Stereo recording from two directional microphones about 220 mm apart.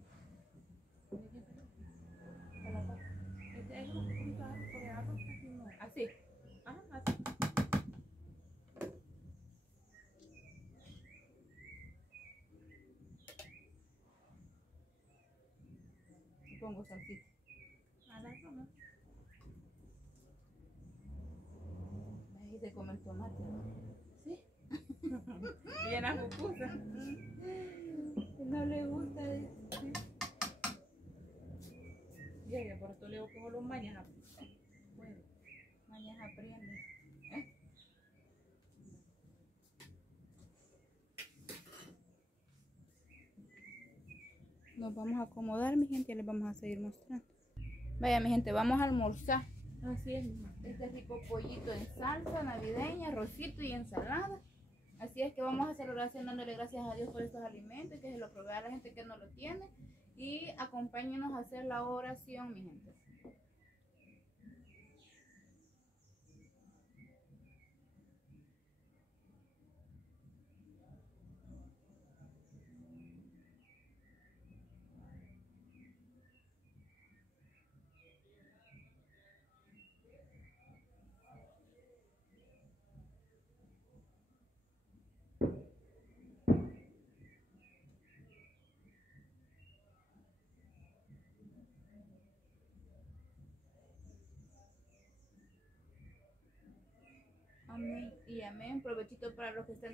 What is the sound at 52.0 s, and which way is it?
A woman's voice, 20° left (ahead or behind).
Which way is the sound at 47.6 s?
Centre (ahead or behind).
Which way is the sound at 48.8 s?
20° left (ahead or behind).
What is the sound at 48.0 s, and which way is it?
A woman's voice, centre (ahead or behind).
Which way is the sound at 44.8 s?
10° left (ahead or behind).